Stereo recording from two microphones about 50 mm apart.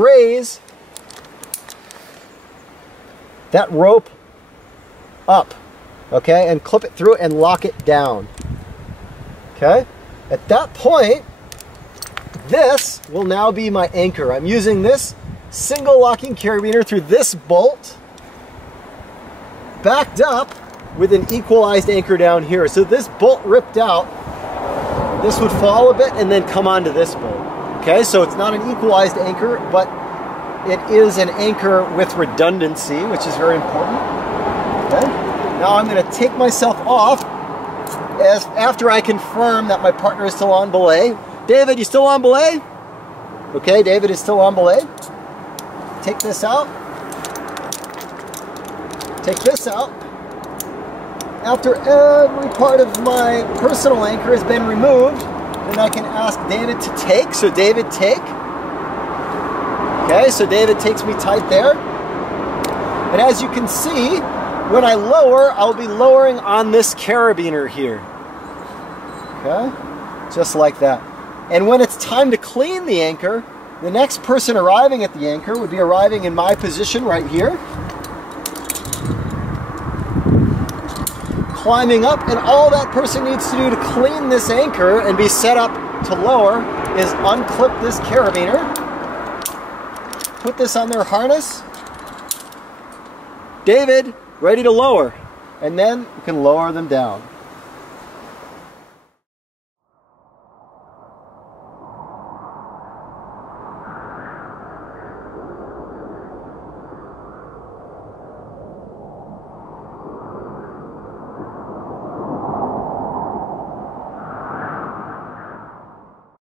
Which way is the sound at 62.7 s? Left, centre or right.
Left.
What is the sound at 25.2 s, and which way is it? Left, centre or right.
Speech, centre.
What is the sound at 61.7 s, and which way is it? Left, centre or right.
Vehicle, left.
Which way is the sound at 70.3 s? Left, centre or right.
Centre.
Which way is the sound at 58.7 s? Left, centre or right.
Left.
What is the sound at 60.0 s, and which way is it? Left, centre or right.
Speech, centre.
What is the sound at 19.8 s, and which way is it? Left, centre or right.
Speech, centre.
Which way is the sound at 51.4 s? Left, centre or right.
Centre.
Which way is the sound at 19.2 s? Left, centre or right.
Left.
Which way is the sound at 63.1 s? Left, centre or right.
Centre.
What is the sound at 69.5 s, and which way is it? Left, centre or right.
Speech, centre.